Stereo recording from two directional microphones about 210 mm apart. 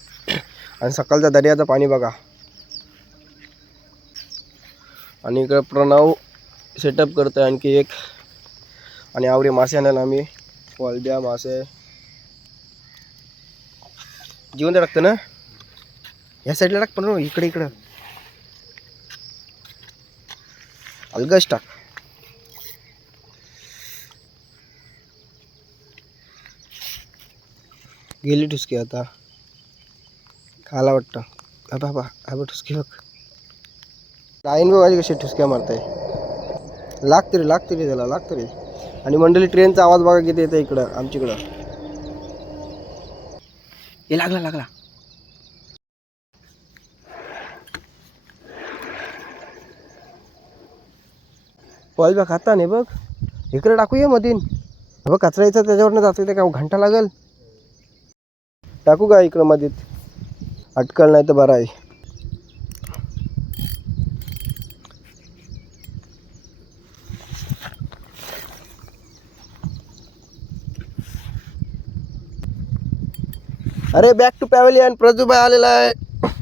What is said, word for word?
आणि सकाळचा दर्याचं पाणी बघा. आणि इकडे प्रणव सेटअप करतोय आणखी एक. आणि आवडी मासे आणायला आम्ही कोलब्या मासे जिवंत टाकतं ना. ह्या साईडला टाक पण इकडे इकडं अलगच टाक. गेली ठुसकी आता खाला वाटतं. हा बाबा हा ठुसकी बघ. आईन बघ माझी कशी ठुसक्या मारताय. लागते रे लागते रे त्याला लागते रे. आणि मंडळी ट्रेनचा आवाज बघा किती येतं इकडं आमच्याकडं. हे लागला लागला. कोलब्या खाता नाही बघ. इकडे टाकूया मधीन बघ कचरा यायचा त्याच्यावरनं जातो ते काय घंटा लागल. टाकू का इकडं मधीत अटकल नाही तर बरं आहे. अरे बॅक टू पॅव्हलियन प्रजूभाई आलेला आहे.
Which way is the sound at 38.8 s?
5° right (ahead or behind).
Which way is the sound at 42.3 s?
45° right (ahead or behind).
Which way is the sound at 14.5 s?
Centre (ahead or behind).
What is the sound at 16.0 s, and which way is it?
Cricket, 15° left (ahead or behind).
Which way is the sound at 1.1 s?
5° left (ahead or behind).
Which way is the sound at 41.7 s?
30° right (ahead or behind).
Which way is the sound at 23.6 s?
Centre (ahead or behind).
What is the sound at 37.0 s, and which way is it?
Speech, centre (ahead or behind).